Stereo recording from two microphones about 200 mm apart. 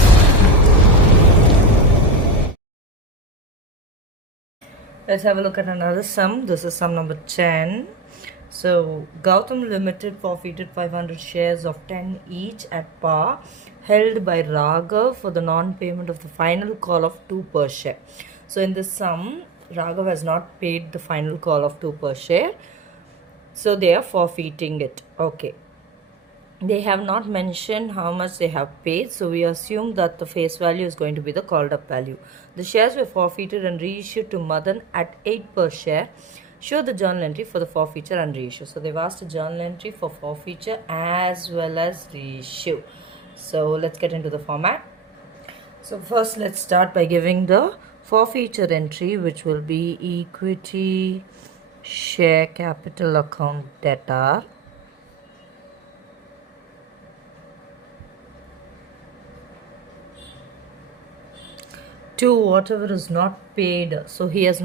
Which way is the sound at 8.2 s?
50° right (ahead or behind).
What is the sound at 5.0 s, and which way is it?
A woman's voice, 40° right (ahead or behind).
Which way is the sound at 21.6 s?
30° right (ahead or behind).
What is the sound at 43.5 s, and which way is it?
Speech, 30° right (ahead or behind).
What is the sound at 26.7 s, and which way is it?
A woman's voice, 30° right (ahead or behind).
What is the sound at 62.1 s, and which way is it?
Speech, 55° right (ahead or behind).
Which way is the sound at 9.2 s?
45° right (ahead or behind).